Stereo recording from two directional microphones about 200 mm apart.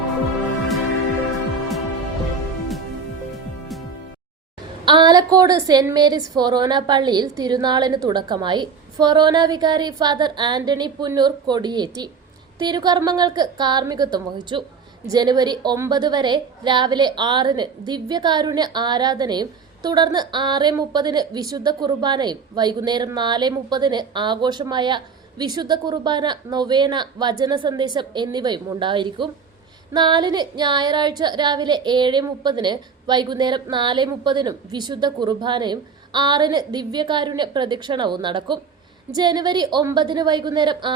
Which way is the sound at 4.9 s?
20° right (ahead or behind).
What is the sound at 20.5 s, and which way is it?
Speech, 20° right (ahead or behind).